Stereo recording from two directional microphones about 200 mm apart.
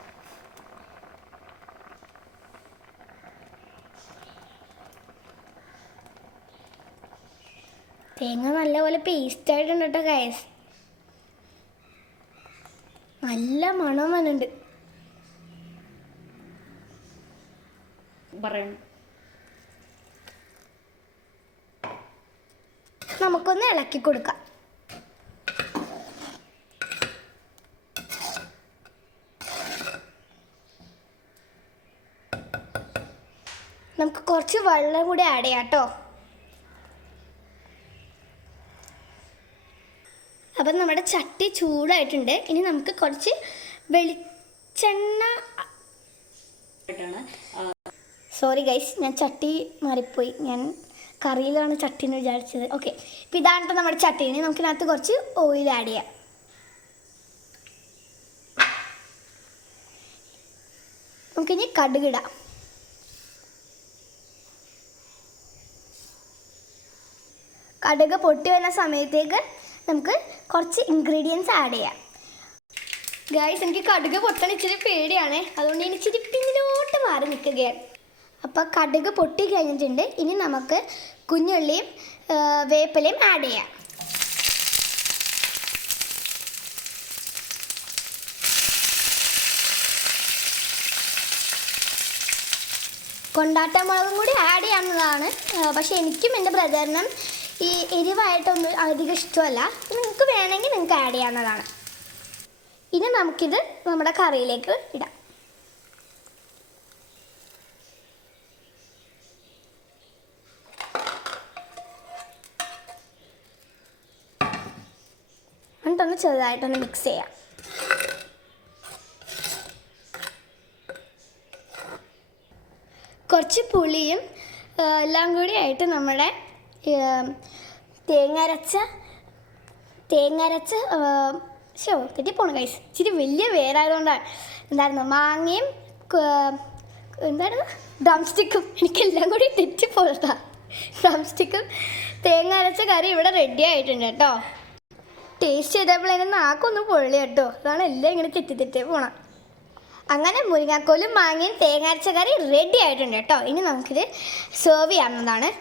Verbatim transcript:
തേങ്ങ നല്ലപോലെ പേസ്റ്റ് ആയിട്ടുണ്ട് കേട്ടോ ഗൈസ്. നല്ല മണം വന്നുണ്ട്. പറയണം നമുക്കൊന്ന് ഇളക്കി കൊടുക്കാം. നമുക്ക് കുറച്ച് വെള്ളം കൂടി ആഡ് ചെയ്യാം കേട്ടോ. അപ്പം നമ്മുടെ ചട്ടി ചൂടായിട്ടുണ്ട്. ഇനി നമുക്ക് കുറച്ച് വെളിച്ചെണ്ണ സോറി ഗൈസ്, ഞാൻ ചട്ടി മാറിപ്പോയി. ഞാൻ കറിയിലാണ് ചട്ടി എന്ന് വിചാരിച്ചത്. ഓക്കെ, ഇപ്പം ഇതാണ് നമ്മുടെ ചട്ടി. ഇനി നമുക്കിനകത്ത് കുറച്ച് ഓയിൽ ആഡ് ചെയ്യാം. നമുക്കിനി കടുകിടാം. കടുക് പൊട്ടി വരുന്ന സമയത്തേക്ക് നമുക്ക് കുറച്ച് ഇൻഗ്രീഡിയൻസ് ആഡ് ചെയ്യാം. ഗൈസ്, എനിക്ക് കടുക് പൊട്ടാൻ ഇച്ചിരി പേടിയാണ്, അതുകൊണ്ട് ഞാൻ ഇച്ചിരി പിന്നിലോട്ട് മാറി നിൽക്കുകയാണ്. അപ്പോൾ കടുക് പൊട്ടി കഴിഞ്ഞിട്ടുണ്ട്. ഇനി നമുക്ക് കുഞ്ഞുള്ളിയും വേപ്പിലയും ആഡ് ചെയ്യാം. കൊണ്ടാട്ട മുളകും കൂടി ആഡ് ചെയ്യാവുന്നതാണ്. പക്ഷേ എനിക്കും എൻ്റെ ബ്രദറിനും ഈ എരിവായിട്ടൊന്നും അധികം ഇഷ്ടമല്ല. നിങ്ങൾക്ക് വേണമെങ്കിൽ നിങ്ങൾക്ക് ആഡ് ചെയ്യാവുന്നതാണ്. ഇനി നമുക്കിത് നമ്മുടെ കറിയിലേക്ക് ഇടാം. എന്നിട്ടൊന്ന് ചെറുതായിട്ടൊന്ന് മിക്സ് ചെയ്യാം. കുറച്ച് പുളിയും എല്ലാം കൂടി ആയിട്ട് നമ്മുടെ തേങ്ങ അരച്ച തേങ്ങ അരച്ച ഷോ തെറ്റിപ്പോണം കൈസ്. ഇച്ചിരി വലിയ വേരായതുകൊണ്ടാണ്. എന്തായിരുന്നു മാങ്ങയും എന്തായിരുന്നു ഡ്രം സ്റ്റിക്കും, എനിക്കെല്ലാം കൂടി തെറ്റിപ്പോട്ടാ. ഡ്രം സ്റ്റിക്കും തേങ്ങ അരച്ച കറി ഇവിടെ റെഡി ആയിട്ടുണ്ട് കേട്ടോ. ടേസ്റ്റ് ചെയ്തപ്പോൾ അതിന് നാക്കൊന്നും പൊള്ളി കേട്ടോ. അതാണ് എല്ലാം ഇങ്ങനെ തെറ്റി തെറ്റി പോണം. അങ്ങനെ മുരിങ്ങാക്കോലും മാങ്ങയും തേങ്ങ അരച്ച കറി റെഡി ആയിട്ടുണ്ട് കേട്ടോ. ഇനി നമുക്കിത് സെർവ് ചെയ്യാവുന്നതാണ്.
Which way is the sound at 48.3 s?
25° left (ahead or behind).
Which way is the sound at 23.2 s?
15° left (ahead or behind).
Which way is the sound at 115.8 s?
15° left (ahead or behind).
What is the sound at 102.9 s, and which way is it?
A child's voice, 20° left (ahead or behind).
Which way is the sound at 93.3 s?
25° left (ahead or behind).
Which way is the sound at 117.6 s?
Centre (ahead or behind).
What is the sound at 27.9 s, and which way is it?
Stir, 15° right (ahead or behind).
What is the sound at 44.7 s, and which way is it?
A child's voice, 35° left (ahead or behind).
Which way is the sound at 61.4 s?
20° left (ahead or behind).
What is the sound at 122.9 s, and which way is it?
A woman's voice, 30° left (ahead or behind).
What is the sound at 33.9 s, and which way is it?
A woman's voice, 20° left (ahead or behind).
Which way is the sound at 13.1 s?
25° left (ahead or behind).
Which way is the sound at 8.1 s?
25° left (ahead or behind).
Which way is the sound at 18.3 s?
35° right (ahead or behind).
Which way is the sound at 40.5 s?
40° left (ahead or behind).